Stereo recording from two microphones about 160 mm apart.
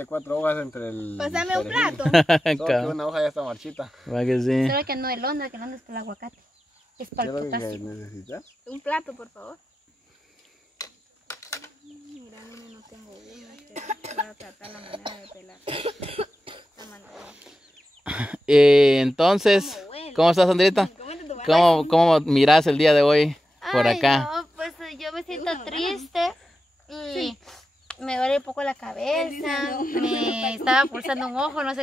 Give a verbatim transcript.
Cuatro hojas entre el... Pásame un plato. Solo que una hoja ya está marchita. Va que sí. Solo que no el hondo, que el hondo es para el aguacate. Es para el potasio. ¿Necesitas? Un plato, por favor. Mira, niña, no tengo una. Voy a tratar la manera de pelar. La manera. Eh, entonces, ¿cómo, bueno? ¿Cómo estás, Sandrita? ¿Cómo, ¿Cómo mirás el día de hoy por Ay, acá? No, pues yo me siento triste y sí. me duele un poco la cabeza, me estaba pulsando un ojo, no sé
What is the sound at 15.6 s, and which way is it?
Speech, 35° right (ahead or behind).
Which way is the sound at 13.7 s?
45° right (ahead or behind).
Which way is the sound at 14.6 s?
35° right (ahead or behind).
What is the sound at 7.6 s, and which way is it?
Speech, 15° left (ahead or behind).